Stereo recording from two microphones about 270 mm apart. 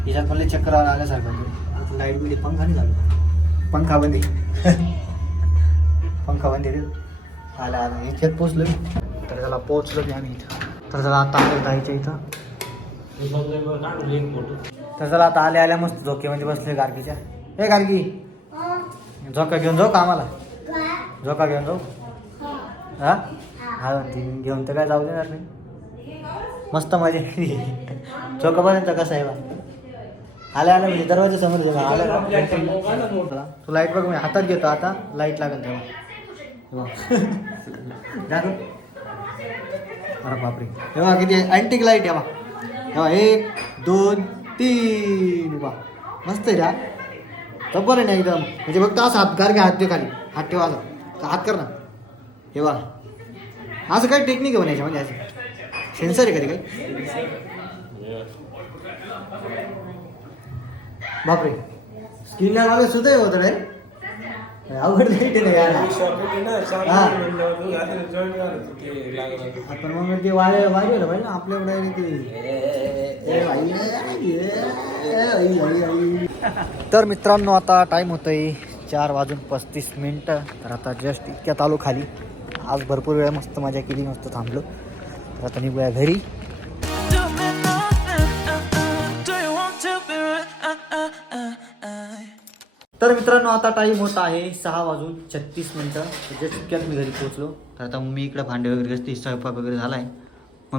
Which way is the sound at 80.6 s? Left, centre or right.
Centre.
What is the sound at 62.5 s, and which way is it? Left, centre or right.
Speech, centre.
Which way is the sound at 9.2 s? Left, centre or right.
Centre.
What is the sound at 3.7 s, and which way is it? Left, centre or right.
A man's voice, centre.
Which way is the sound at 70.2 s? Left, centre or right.
Centre.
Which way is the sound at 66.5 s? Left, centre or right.
Centre.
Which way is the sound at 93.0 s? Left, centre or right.
Centre.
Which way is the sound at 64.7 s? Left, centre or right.
Centre.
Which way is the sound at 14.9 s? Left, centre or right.
Centre.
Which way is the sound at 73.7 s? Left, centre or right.
Centre.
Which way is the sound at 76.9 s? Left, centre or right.
Centre.